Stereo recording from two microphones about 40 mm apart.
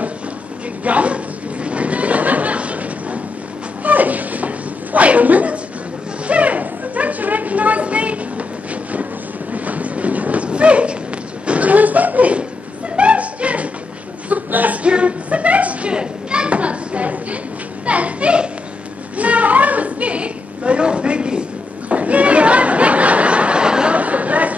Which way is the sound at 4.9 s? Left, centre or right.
Right.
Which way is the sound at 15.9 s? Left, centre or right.
Right.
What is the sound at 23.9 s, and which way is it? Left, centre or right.
Chatter, right.